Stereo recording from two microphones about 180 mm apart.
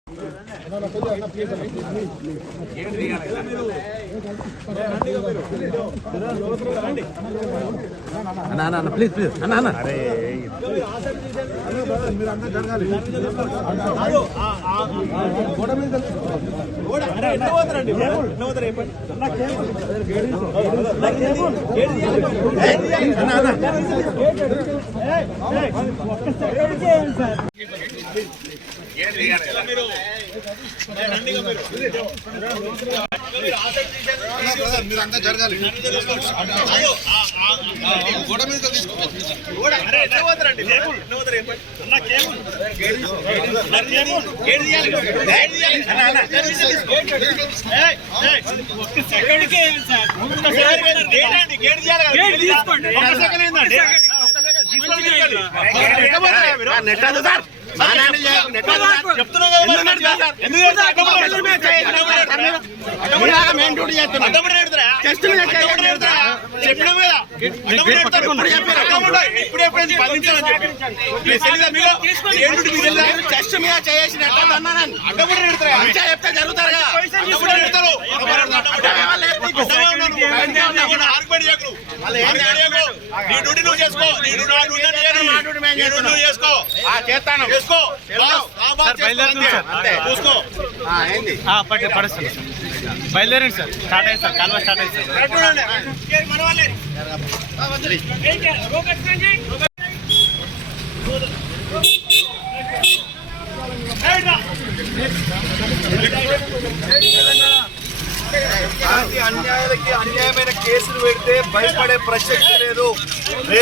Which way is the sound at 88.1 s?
75° left (ahead or behind).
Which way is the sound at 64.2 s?
65° left (ahead or behind).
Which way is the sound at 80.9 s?
55° left (ahead or behind).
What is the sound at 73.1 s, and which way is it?
A man's voice, 15° left (ahead or behind).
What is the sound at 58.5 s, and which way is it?
A man's voice, 20° left (ahead or behind).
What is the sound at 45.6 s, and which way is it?
A man's voice, 40° left (ahead or behind).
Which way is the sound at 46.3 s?
60° left (ahead or behind).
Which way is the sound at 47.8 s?
60° left (ahead or behind).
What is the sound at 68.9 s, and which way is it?
A man's voice, 65° left (ahead or behind).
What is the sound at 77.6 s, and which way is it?
A man's voice, 65° left (ahead or behind).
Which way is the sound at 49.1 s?
50° left (ahead or behind).